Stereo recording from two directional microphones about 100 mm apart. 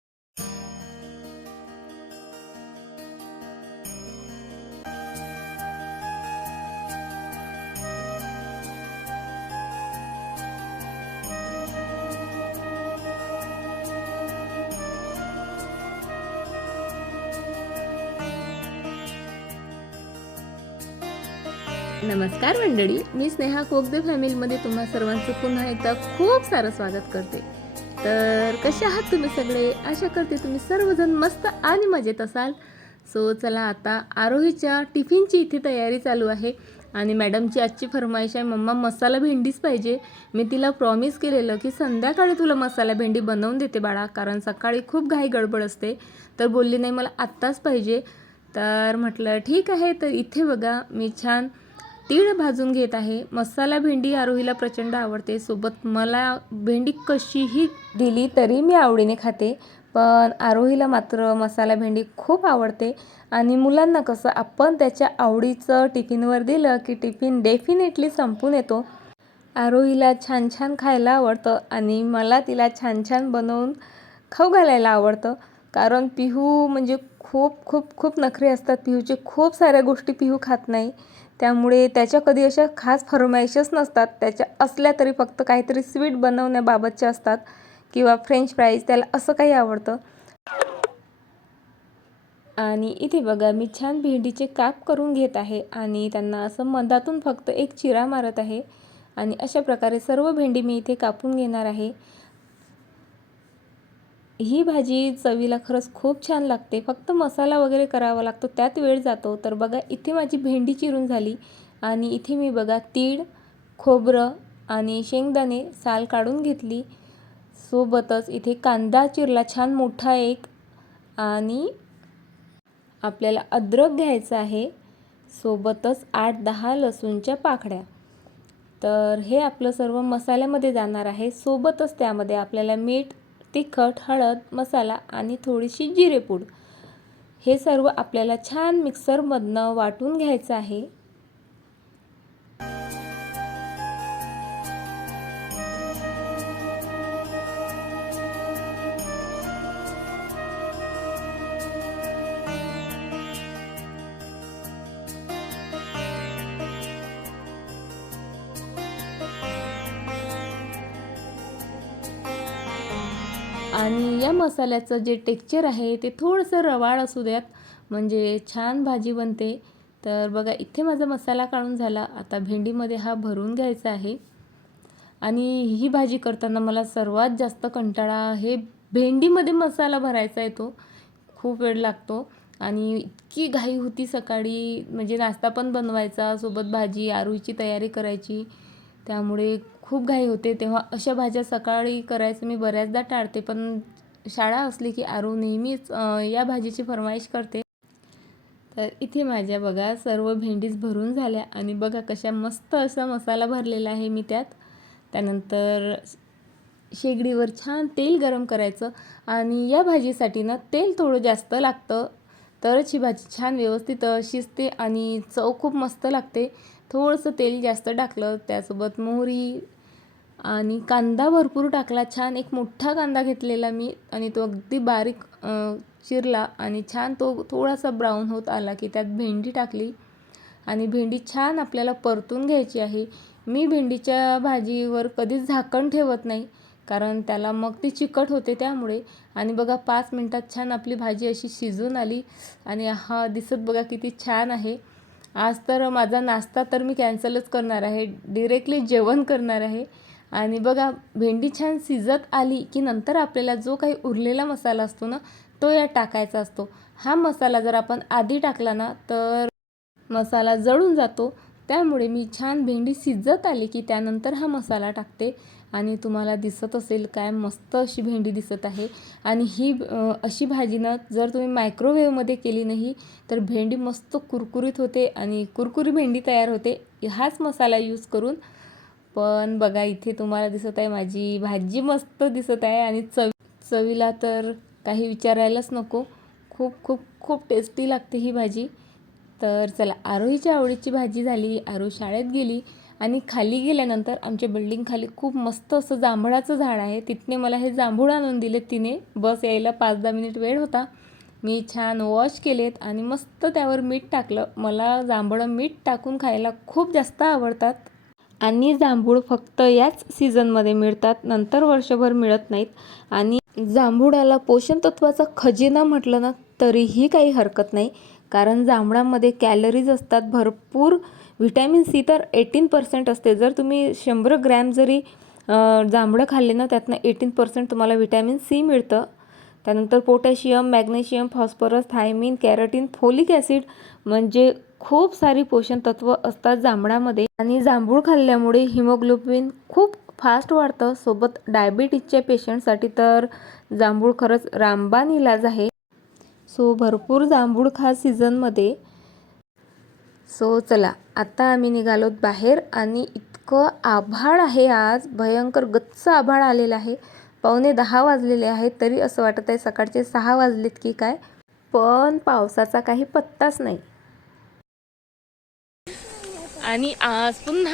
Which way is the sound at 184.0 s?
55° left (ahead or behind).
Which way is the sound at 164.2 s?
55° left (ahead or behind).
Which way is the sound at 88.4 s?
30° left (ahead or behind).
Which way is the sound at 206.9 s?
40° left (ahead or behind).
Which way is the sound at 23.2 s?
35° left (ahead or behind).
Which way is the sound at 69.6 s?
55° left (ahead or behind).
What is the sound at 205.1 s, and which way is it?
Speech, 65° left (ahead or behind).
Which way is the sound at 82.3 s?
35° left (ahead or behind).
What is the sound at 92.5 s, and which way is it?
A woman's voice, 65° left (ahead or behind).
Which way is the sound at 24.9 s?
Centre (ahead or behind).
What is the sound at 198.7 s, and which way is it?
Speech, 60° left (ahead or behind).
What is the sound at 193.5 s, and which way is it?
A woman's voice, 35° left (ahead or behind).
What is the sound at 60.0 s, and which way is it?
A woman's voice, 45° left (ahead or behind).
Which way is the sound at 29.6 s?
40° left (ahead or behind).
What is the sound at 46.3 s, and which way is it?
A woman's voice, 30° left (ahead or behind).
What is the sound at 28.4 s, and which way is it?
Speech, centre (ahead or behind).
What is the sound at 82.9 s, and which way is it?
A woman's voice, 20° left (ahead or behind).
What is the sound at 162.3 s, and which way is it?
Music, centre (ahead or behind).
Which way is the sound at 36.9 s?
20° left (ahead or behind).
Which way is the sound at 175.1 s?
55° left (ahead or behind).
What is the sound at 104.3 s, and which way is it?
A woman's voice, 65° left (ahead or behind).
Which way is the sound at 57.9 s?
60° left (ahead or behind).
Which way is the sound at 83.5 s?
5° left (ahead or behind).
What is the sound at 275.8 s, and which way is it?
A woman's voice, 55° left (ahead or behind).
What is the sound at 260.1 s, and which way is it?
A woman's voice, 60° left (ahead or behind).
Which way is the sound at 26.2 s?
35° left (ahead or behind).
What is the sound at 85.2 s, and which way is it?
Speech, centre (ahead or behind).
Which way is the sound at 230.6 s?
45° left (ahead or behind).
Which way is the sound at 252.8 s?
45° left (ahead or behind).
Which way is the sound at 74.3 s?
50° left (ahead or behind).